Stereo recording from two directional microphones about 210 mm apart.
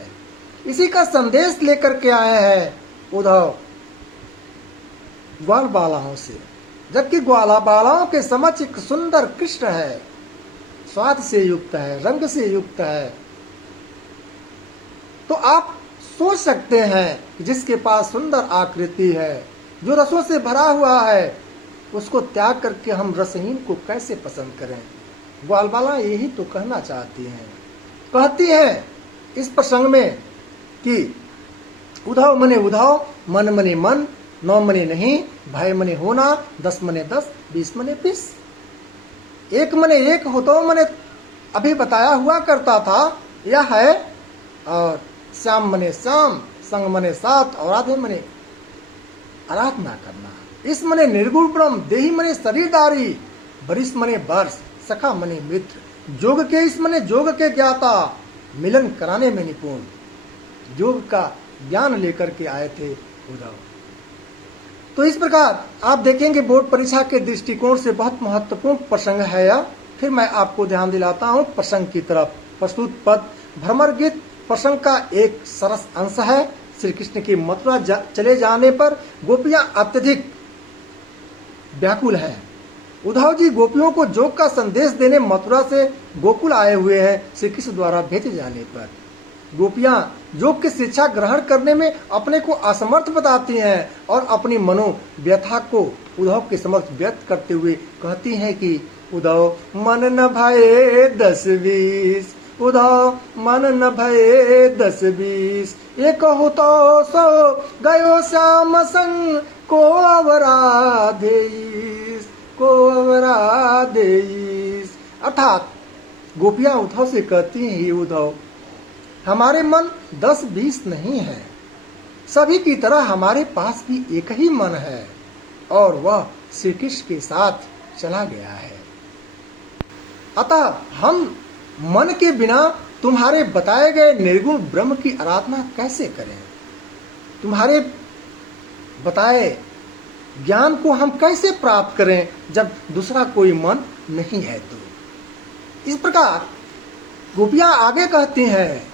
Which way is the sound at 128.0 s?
20° right (ahead or behind).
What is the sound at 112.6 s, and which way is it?
Speech, 20° right (ahead or behind).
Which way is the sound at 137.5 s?
25° right (ahead or behind).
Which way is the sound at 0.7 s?
20° right (ahead or behind).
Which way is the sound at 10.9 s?
20° right (ahead or behind).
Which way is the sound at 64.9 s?
20° right (ahead or behind).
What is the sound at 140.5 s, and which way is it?
Speech, 25° right (ahead or behind).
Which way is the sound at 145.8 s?
25° right (ahead or behind).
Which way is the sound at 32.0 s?
20° right (ahead or behind).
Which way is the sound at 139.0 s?
25° right (ahead or behind).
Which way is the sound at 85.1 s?
20° right (ahead or behind).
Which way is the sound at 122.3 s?
20° right (ahead or behind).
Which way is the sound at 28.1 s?
20° right (ahead or behind).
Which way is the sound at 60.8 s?
20° right (ahead or behind).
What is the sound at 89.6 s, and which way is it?
Speech, 20° right (ahead or behind).